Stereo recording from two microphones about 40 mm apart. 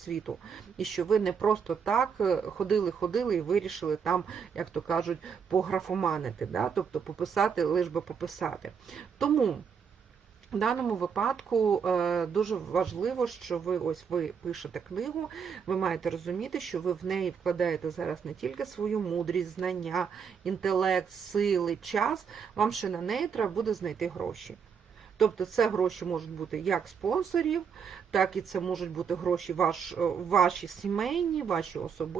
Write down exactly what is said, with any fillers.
світу. І що ви не просто так ходили-ходили і вирішили там, як то кажуть, пографоманити, да? Тобто пописати, лиш би пописати. Тому в даному випадку дуже важливо, що ви ось ви пишете книгу, ви маєте розуміти, що ви в неї вкладаєте зараз не тільки свою мудрість, знання, інтелект, сили, час, вам ще на неї треба буде знайти гроші. Тобто це гроші можуть бути як спонсорів, так і це можуть бути гроші ваш, ваші сімейні, ваші особисті.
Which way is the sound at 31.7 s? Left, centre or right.
Centre.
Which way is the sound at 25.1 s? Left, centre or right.
Centre.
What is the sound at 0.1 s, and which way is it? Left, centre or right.
A man's voice, centre.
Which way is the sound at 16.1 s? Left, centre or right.
Centre.